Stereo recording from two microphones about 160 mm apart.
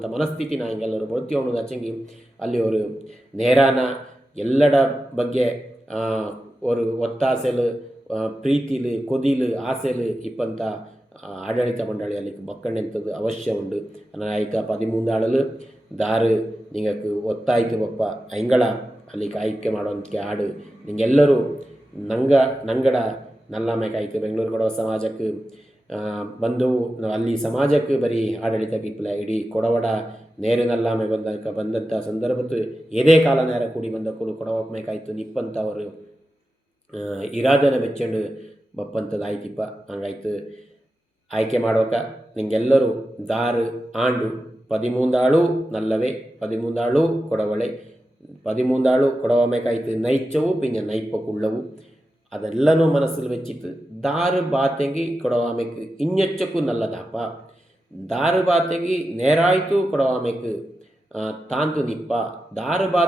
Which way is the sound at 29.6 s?
5° left (ahead or behind).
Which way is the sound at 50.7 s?
5° left (ahead or behind).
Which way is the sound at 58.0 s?
5° left (ahead or behind).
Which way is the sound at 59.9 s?
5° left (ahead or behind).